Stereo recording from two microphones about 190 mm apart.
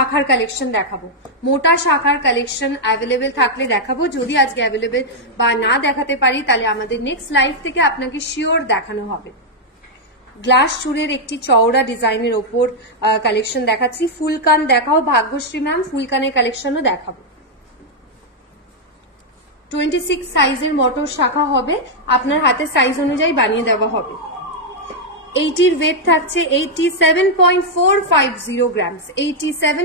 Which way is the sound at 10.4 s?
65° left (ahead or behind).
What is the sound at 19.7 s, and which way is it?
A woman's voice, 65° left (ahead or behind).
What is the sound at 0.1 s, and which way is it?
A woman's voice, 70° left (ahead or behind).